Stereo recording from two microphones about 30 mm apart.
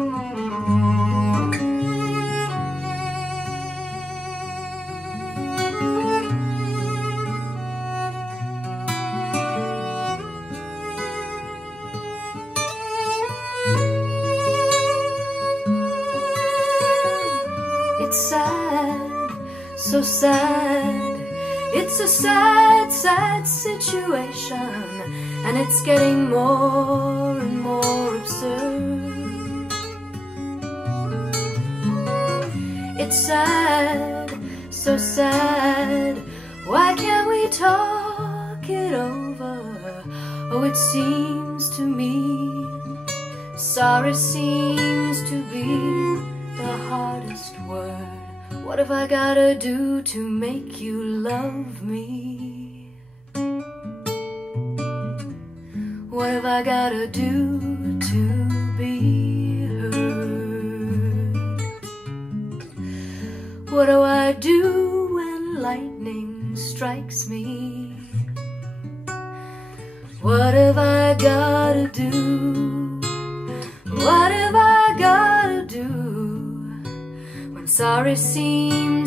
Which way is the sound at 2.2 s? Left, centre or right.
Left.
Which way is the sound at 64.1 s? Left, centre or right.
Left.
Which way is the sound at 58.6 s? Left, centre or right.
Centre.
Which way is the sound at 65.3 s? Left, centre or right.
Centre.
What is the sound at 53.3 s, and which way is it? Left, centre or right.
Guitar, centre.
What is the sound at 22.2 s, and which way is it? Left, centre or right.
Music, centre.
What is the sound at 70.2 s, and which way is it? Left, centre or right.
Music, centre.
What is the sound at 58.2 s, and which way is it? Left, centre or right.
Music, centre.